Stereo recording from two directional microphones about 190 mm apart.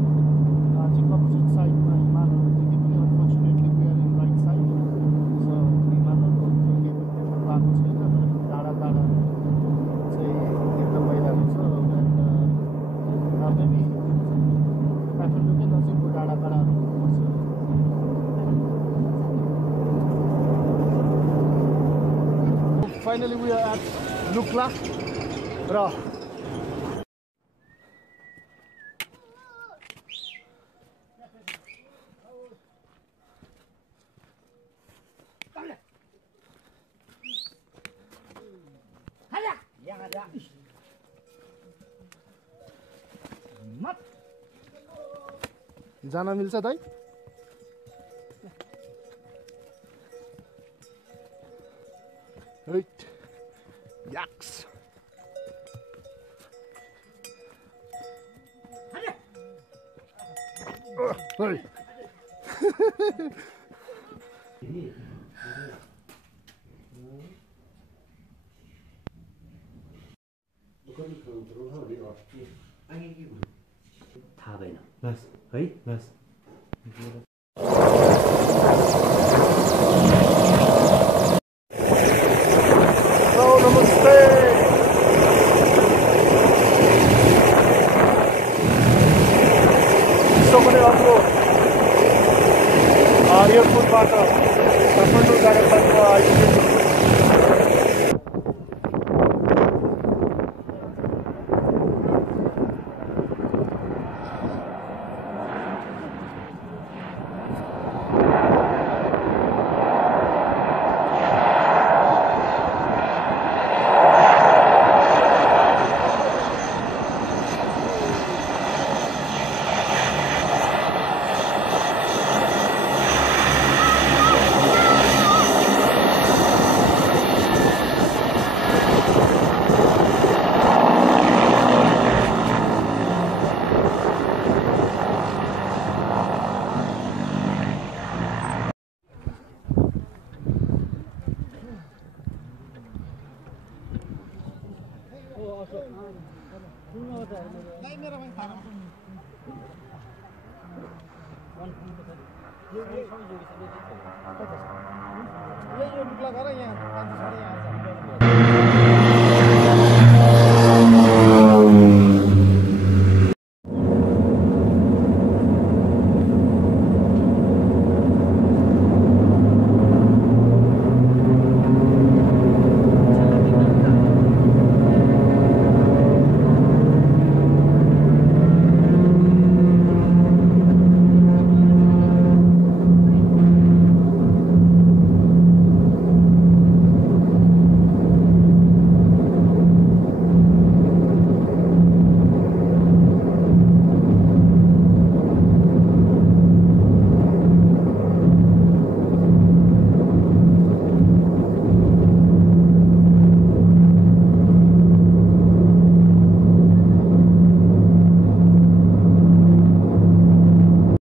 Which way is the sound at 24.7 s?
10° right (ahead or behind).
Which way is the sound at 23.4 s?
25° right (ahead or behind).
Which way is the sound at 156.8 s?
5° right (ahead or behind).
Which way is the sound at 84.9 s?
40° right (ahead or behind).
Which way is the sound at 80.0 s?
30° right (ahead or behind).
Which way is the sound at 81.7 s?
55° right (ahead or behind).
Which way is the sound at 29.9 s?
45° right (ahead or behind).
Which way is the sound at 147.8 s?
45° left (ahead or behind).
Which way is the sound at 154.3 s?
5° right (ahead or behind).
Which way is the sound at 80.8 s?
10° right (ahead or behind).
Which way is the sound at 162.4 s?
50° right (ahead or behind).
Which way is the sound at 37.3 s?
50° right (ahead or behind).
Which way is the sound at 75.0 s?
40° left (ahead or behind).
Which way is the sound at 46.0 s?
15° right (ahead or behind).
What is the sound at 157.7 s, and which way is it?
Vehicle, centre (ahead or behind).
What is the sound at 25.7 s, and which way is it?
Speech, 10° right (ahead or behind).